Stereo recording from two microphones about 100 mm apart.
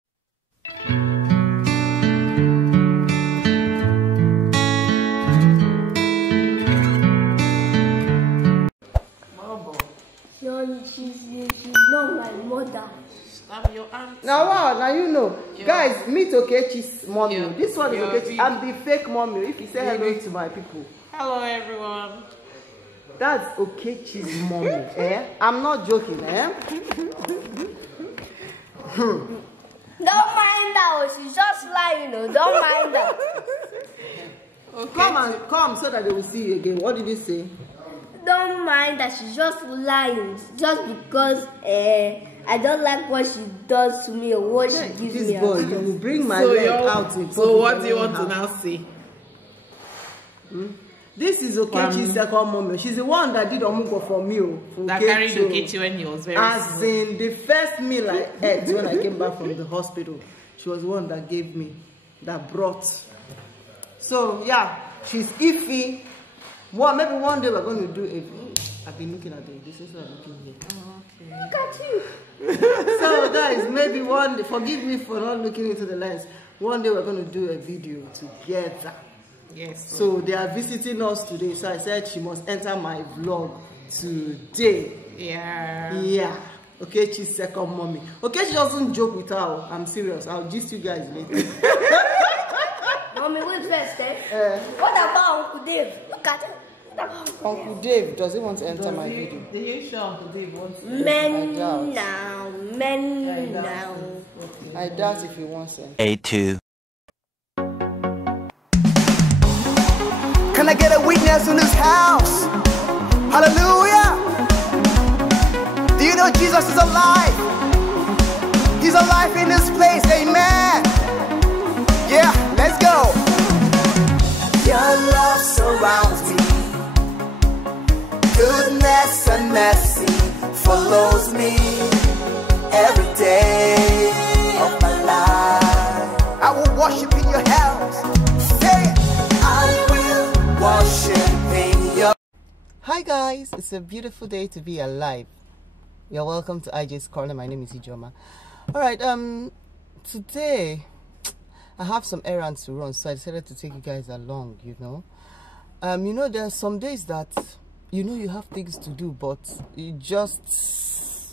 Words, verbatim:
She's not my mother. I'm your aunt. Now wow, now you know. Your guys, meet Okechi's mommy. Your, this one is Okechi. I'm the fake mommy. If you say hello to my people. Hello everyone. That's Okechi's mommy. Eh? I'm not joking, eh? Don't mind her, she's just lying, you know. Don't mind her. Okay. Come and come so that they will see you again. What did you say? Don't mind that she's just lying, just because uh, I don't like what she does to me or what yeah, she gives this me. Boy, you will bring my so leg out. In so what do you want to now say? Hmm? This is Okechi's um, second mom. She's the one that did Omugo for me. For that carried Okechi when he was very As small. in the first meal I ate when I came back from the hospital, she was the one that gave me, that brought. So yeah, she's iffy. Well, maybe one day we're going to do it. I've been looking at it. This is what I'm looking here. Oh, okay. Look at you. So, guys, maybe one day, forgive me for not looking into the lens. One day we're going to do a video together. Yes. So, they are visiting us today. So, I said she must enter my vlog today. Yeah. Yeah. Okay, she's second mommy. Okay, she doesn't joke with her. I'm serious. I'll gist you guys later. Mommy, wait first, eh? Uh, what about Uncle Dave? Look at him. Uncle Dave, does he want to enter does my he, video? Are you sure Uncle Dave wants to enter? Men now, men I now. Okay. I doubt if he wants to. A two. Can I get a witness in this house? Hallelujah! Do you know Jesus is alive? He's alive in this place, amen! Yeah, let's go! Your love surrounds me. Goodness and mercy follows me every day of my life. I will worship in your house. Say it. I will worship in your... Hi guys, it's a beautiful day to be alive. You're welcome to I J's Corner. My name is Ijoma. Alright, um, today I have some errands to run, so I decided to take you guys along, you know. Um, you know, there are some days that, you know, you have things to do, but you just,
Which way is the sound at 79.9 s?
15° left (ahead or behind).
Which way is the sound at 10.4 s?
20° right (ahead or behind).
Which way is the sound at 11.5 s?
Centre (ahead or behind).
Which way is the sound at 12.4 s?
20° right (ahead or behind).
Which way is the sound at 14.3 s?
20° left (ahead or behind).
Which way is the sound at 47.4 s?
15° right (ahead or behind).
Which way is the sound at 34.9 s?
20° left (ahead or behind).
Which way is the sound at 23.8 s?
20° left (ahead or behind).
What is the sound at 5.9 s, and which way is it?
Music, centre (ahead or behind).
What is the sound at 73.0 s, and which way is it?
A man's voice, 15° left (ahead or behind).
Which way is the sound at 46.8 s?
15° left (ahead or behind).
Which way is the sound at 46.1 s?
20° left (ahead or behind).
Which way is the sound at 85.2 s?
15° right (ahead or behind).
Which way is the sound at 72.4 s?
15° right (ahead or behind).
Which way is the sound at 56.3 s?
20° left (ahead or behind).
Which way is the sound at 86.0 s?
15° left (ahead or behind).